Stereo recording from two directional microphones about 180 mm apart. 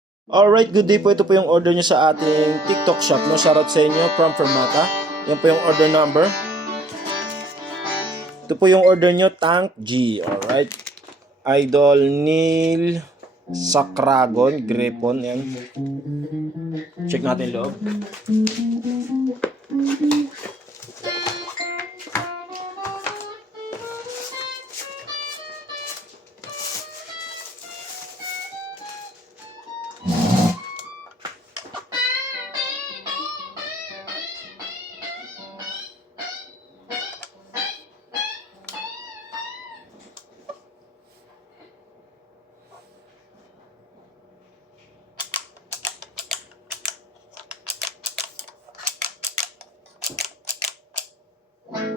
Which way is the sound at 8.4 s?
25° right (ahead or behind).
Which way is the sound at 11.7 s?
20° right (ahead or behind).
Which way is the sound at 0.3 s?
25° right (ahead or behind).